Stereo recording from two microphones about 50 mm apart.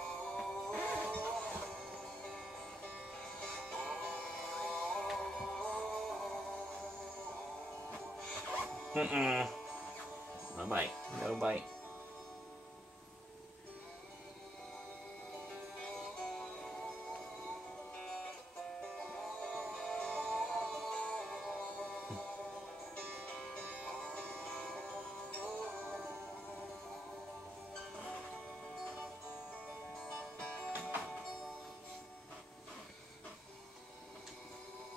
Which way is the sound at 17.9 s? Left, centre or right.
Centre.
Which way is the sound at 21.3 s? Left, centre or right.
Centre.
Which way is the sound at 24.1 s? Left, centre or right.
Left.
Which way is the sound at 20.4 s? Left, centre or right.
Centre.